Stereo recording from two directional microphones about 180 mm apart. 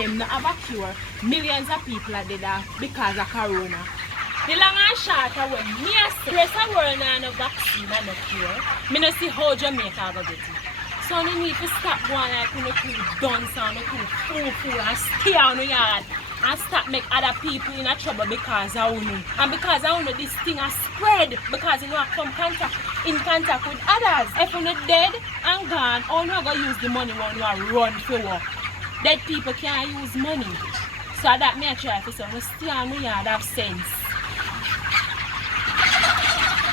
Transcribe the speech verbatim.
them not have a cure. Millions of people are dead because of corona. The long and short of when me a say, rest of the world and no vaccine and no cure, me no see how Jamaica have get it. So we need to stop going like we no cool dance and we cool foo-foo and stay on the yard and stop make other people in a trouble because of you. And because of you, this thing has spread because you know come contact in contact with others. If you're dead and gone, all you go use the money when you run for work. Dead people can't use money. So that me I try for some stay on the yard have sense.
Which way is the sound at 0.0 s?
5° left (ahead or behind).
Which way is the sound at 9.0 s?
Centre (ahead or behind).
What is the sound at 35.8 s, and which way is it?
Fowl, 15° left (ahead or behind).